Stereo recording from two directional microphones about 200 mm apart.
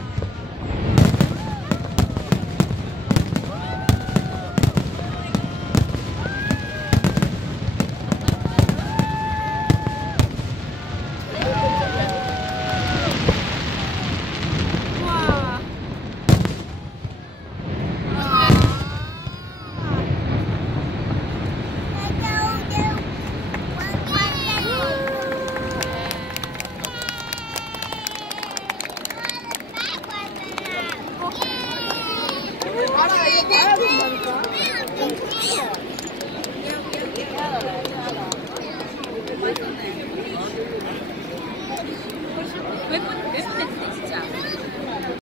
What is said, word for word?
몇 분, 몇 분 됐어, 진짜?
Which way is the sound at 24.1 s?
20° right (ahead or behind).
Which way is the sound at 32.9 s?
45° left (ahead or behind).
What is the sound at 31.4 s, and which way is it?
Run, 10° left (ahead or behind).